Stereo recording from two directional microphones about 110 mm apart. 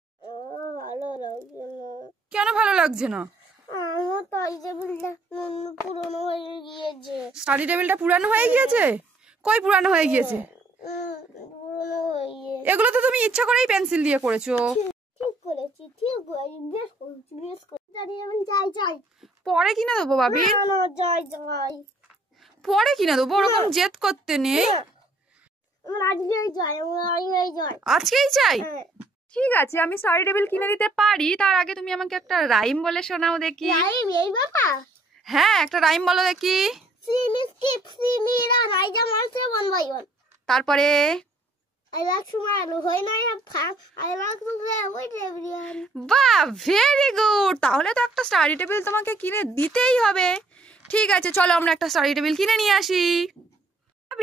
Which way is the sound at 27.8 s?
Centre (ahead or behind).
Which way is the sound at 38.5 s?
50° left (ahead or behind).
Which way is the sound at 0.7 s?
40° left (ahead or behind).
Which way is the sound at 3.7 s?
40° left (ahead or behind).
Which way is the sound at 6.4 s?
45° left (ahead or behind).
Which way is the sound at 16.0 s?
65° left (ahead or behind).